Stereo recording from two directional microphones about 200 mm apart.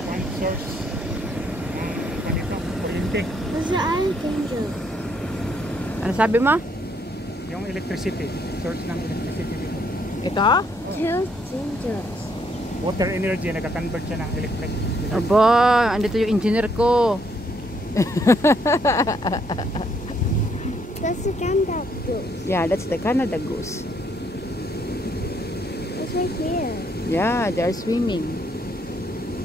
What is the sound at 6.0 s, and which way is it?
Speech, 5° right (ahead or behind).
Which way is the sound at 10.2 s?
25° left (ahead or behind).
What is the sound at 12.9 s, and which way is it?
Speech, 15° right (ahead or behind).